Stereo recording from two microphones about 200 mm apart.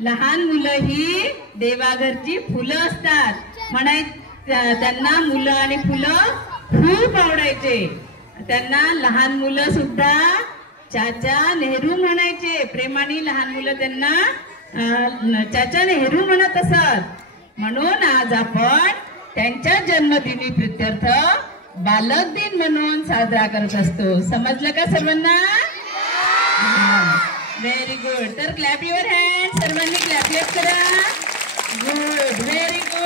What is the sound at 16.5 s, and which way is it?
A woman's voice, 50° left (ahead or behind).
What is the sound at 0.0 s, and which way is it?
Speech, 45° left (ahead or behind).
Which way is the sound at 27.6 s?
45° left (ahead or behind).